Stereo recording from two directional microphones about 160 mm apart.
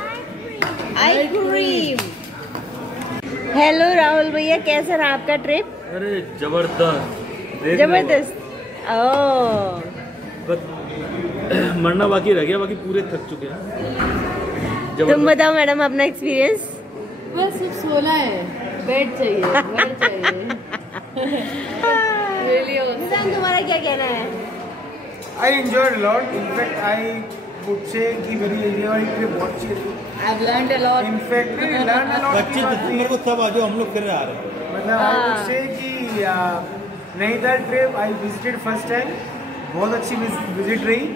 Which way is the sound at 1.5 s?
40° left (ahead or behind).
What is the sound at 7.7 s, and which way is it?
A woman's voice, 10° right (ahead or behind).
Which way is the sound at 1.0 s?
40° left (ahead or behind).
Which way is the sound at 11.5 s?
10° left (ahead or behind).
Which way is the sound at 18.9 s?
10° right (ahead or behind).